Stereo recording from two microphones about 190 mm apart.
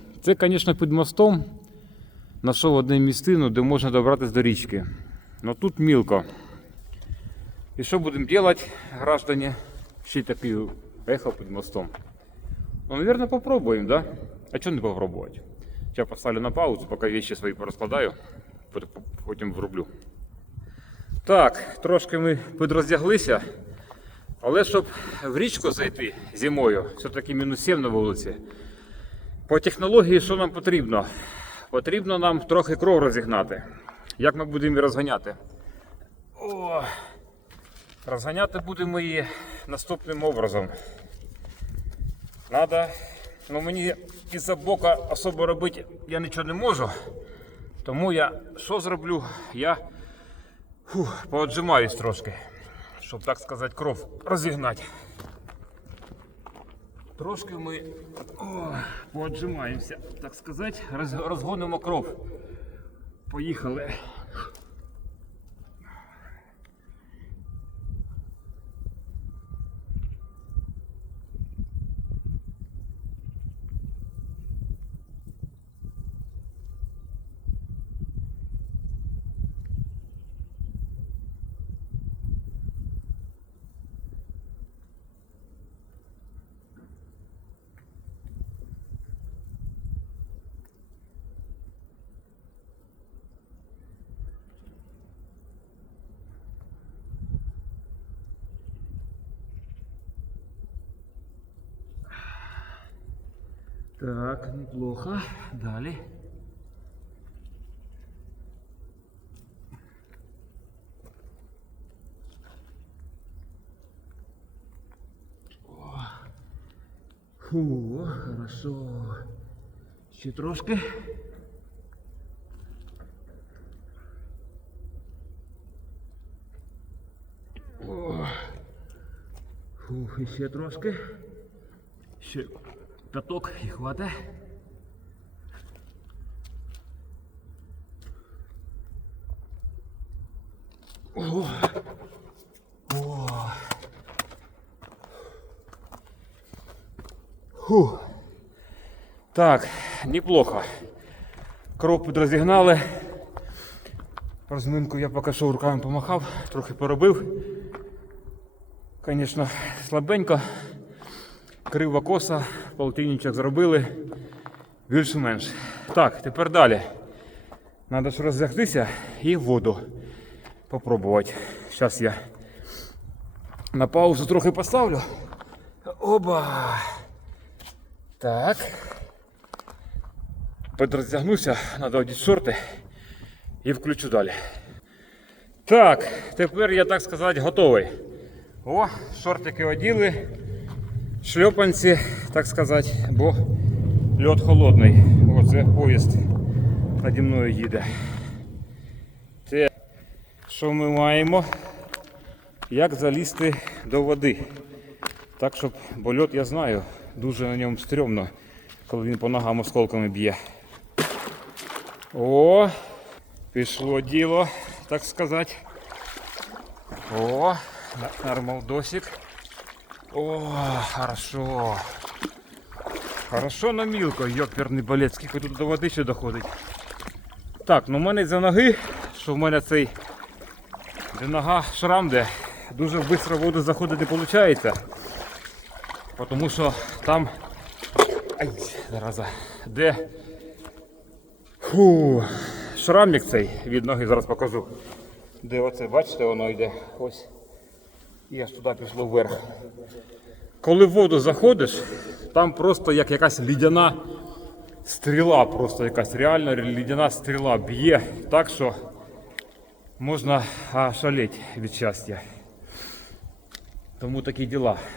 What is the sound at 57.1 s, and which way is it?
Speech, 10° left (ahead or behind).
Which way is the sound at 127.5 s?
10° left (ahead or behind).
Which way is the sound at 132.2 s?
10° left (ahead or behind).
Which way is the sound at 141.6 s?
10° left (ahead or behind).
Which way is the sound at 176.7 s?
15° left (ahead or behind).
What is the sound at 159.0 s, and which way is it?
A man's voice, 10° left (ahead or behind).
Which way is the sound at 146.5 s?
20° left (ahead or behind).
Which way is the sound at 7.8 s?
10° left (ahead or behind).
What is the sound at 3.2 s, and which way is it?
Speech, 5° left (ahead or behind).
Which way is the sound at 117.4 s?
10° left (ahead or behind).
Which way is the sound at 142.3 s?
20° left (ahead or behind).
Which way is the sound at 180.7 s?
Centre (ahead or behind).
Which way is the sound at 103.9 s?
10° left (ahead or behind).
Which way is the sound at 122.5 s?
20° left (ahead or behind).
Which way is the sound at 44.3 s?
15° left (ahead or behind).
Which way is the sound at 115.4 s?
5° left (ahead or behind).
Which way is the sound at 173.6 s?
10° left (ahead or behind).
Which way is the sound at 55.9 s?
10° left (ahead or behind).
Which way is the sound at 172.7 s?
20° left (ahead or behind).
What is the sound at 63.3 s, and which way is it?
Speech, 5° left (ahead or behind).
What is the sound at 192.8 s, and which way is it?
Speech, 25° left (ahead or behind).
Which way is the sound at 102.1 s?
10° left (ahead or behind).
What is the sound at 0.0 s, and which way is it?
A man's voice, 30° left (ahead or behind).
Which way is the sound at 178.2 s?
20° left (ahead or behind).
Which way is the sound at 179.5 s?
5° right (ahead or behind).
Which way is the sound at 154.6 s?
15° left (ahead or behind).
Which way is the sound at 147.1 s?
20° left (ahead or behind).